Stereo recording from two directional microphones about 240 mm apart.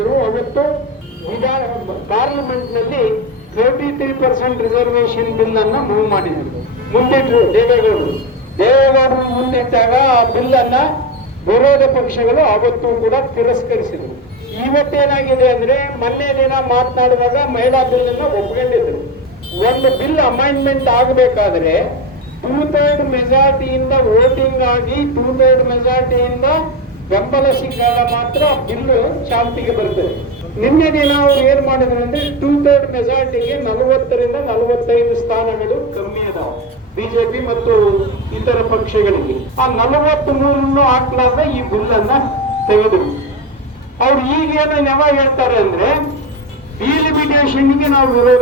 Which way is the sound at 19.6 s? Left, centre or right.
Left.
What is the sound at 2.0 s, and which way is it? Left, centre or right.
A man's voice, left.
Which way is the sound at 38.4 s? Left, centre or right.
Left.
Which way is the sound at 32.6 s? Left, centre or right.
Left.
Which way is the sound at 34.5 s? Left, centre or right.
Left.